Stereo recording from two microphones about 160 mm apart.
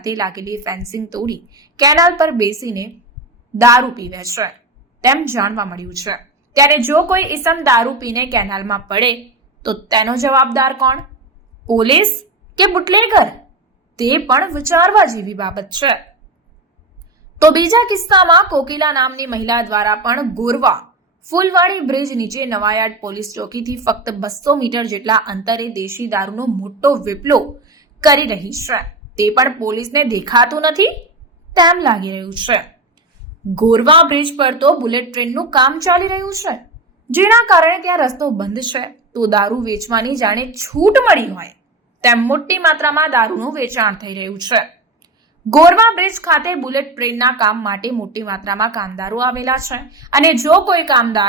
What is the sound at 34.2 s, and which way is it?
A woman's voice, 30° right (ahead or behind).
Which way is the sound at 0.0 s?
20° right (ahead or behind).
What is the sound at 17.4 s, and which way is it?
A woman's voice, 20° right (ahead or behind).